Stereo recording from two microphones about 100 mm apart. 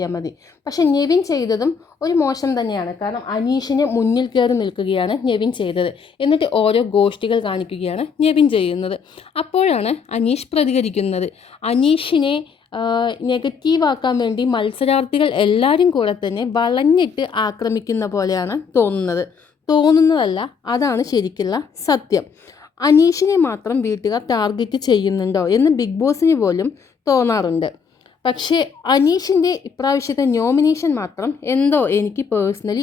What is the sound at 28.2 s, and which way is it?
A woman's voice, 45° left (ahead or behind).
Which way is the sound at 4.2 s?
50° left (ahead or behind).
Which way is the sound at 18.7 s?
25° left (ahead or behind).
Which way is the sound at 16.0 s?
50° left (ahead or behind).